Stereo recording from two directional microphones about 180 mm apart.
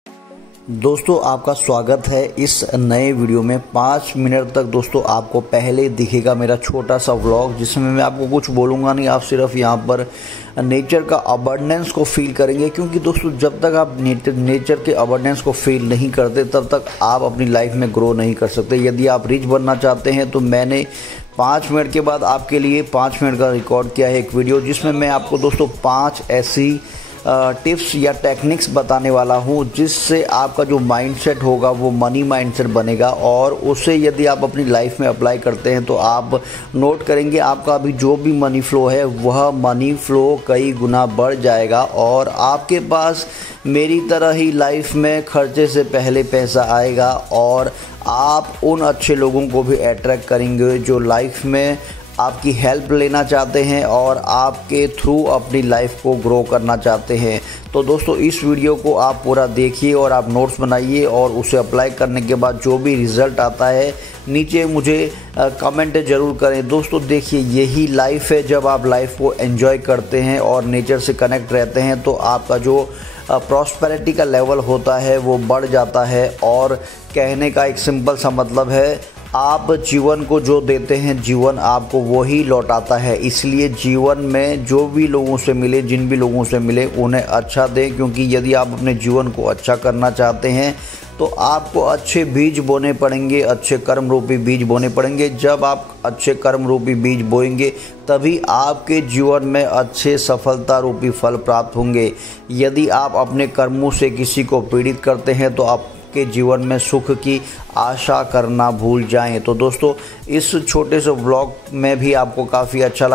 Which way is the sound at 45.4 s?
15° left (ahead or behind).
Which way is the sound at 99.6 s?
Centre (ahead or behind).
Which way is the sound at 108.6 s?
5° left (ahead or behind).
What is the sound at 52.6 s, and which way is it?
A man's voice, 15° left (ahead or behind).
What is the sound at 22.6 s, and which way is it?
Speech, 20° left (ahead or behind).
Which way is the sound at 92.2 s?
15° left (ahead or behind).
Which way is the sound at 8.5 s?
10° left (ahead or behind).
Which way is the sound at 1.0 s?
35° left (ahead or behind).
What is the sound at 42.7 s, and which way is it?
Speech, 10° left (ahead or behind).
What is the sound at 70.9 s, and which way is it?
A man's voice, 15° left (ahead or behind).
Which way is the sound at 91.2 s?
5° left (ahead or behind).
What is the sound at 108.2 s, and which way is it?
Speech, 15° left (ahead or behind).